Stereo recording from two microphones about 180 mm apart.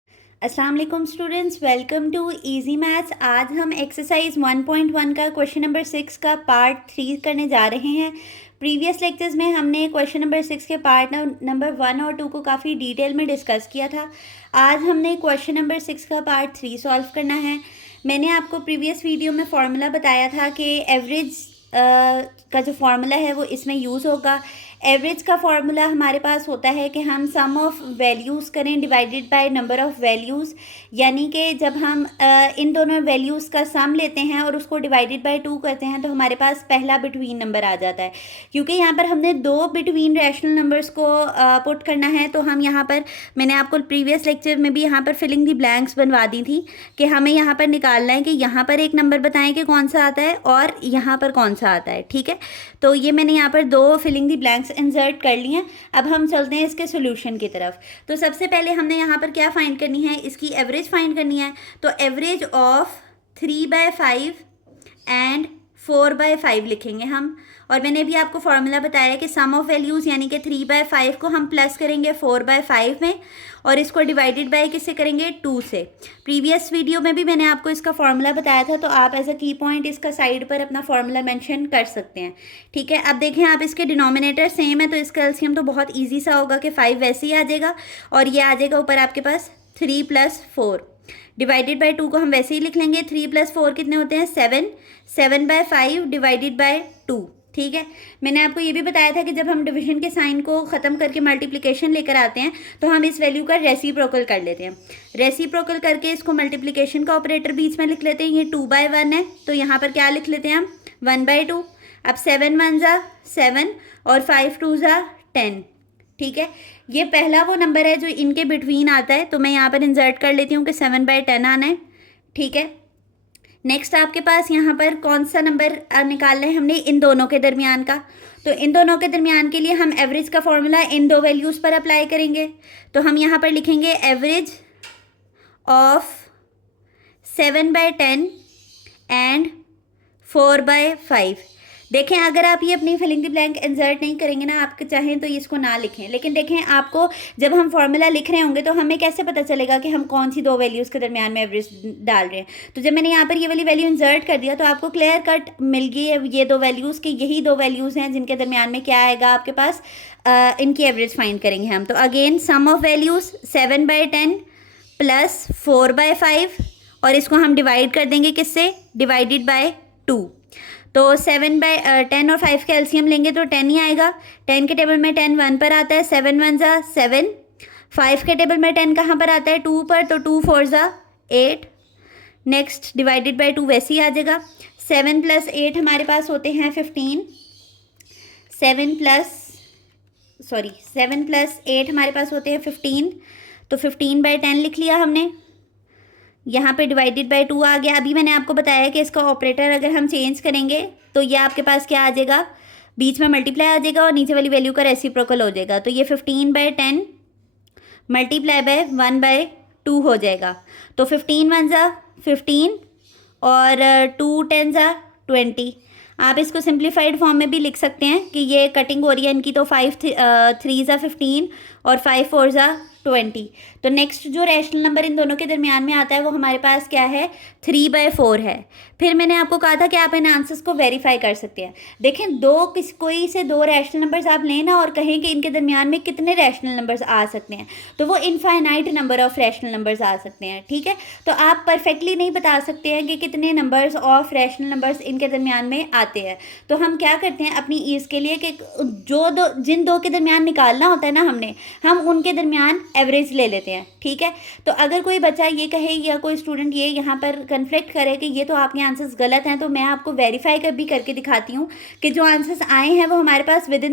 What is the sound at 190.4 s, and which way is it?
A woman's voice, 45° left (ahead or behind).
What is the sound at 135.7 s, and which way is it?
A woman's voice, 60° left (ahead or behind).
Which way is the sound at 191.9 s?
45° left (ahead or behind).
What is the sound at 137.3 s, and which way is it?
A woman's voice, 60° left (ahead or behind).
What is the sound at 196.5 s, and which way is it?
A woman's voice, 45° left (ahead or behind).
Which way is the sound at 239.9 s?
40° left (ahead or behind).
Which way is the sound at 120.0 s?
60° left (ahead or behind).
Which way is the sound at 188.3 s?
40° left (ahead or behind).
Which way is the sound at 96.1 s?
55° left (ahead or behind).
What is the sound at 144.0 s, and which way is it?
A woman's voice, 45° left (ahead or behind).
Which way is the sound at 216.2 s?
40° left (ahead or behind).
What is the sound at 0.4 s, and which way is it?
A woman's voice, 40° left (ahead or behind).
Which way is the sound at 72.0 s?
70° left (ahead or behind).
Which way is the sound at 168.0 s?
55° left (ahead or behind).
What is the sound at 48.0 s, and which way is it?
A woman's voice, 55° left (ahead or behind).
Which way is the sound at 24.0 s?
40° left (ahead or behind).